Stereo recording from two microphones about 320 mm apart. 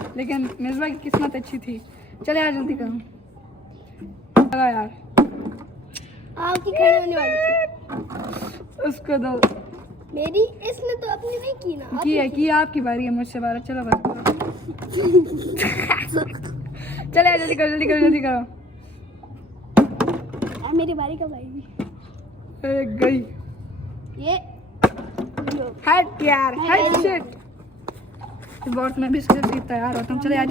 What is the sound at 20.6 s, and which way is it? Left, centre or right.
A woman's voice, centre.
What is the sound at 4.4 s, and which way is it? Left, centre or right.
Speech, centre.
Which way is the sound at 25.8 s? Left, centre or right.
Centre.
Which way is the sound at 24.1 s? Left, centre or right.
Centre.